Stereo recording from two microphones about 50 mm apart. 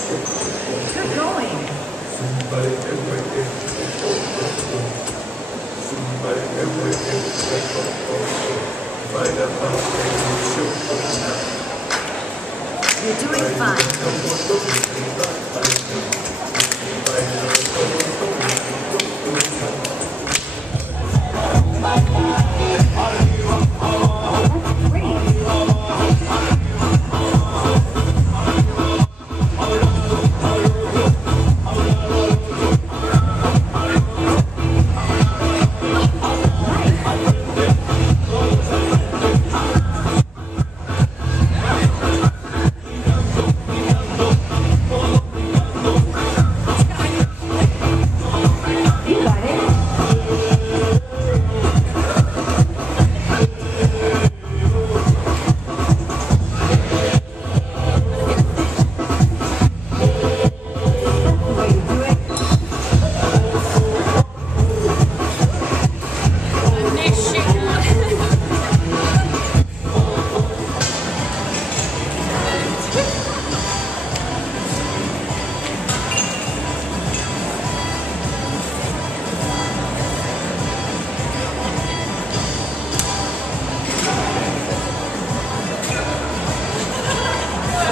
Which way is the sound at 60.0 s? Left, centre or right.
Right.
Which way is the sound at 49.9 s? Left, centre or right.
Right.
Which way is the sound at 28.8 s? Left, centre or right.
Right.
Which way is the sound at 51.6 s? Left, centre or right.
Right.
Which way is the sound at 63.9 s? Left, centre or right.
Centre.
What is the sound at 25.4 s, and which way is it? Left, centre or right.
Music, right.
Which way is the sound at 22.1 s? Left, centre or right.
Right.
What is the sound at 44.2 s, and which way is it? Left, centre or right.
Music, right.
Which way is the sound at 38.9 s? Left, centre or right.
Right.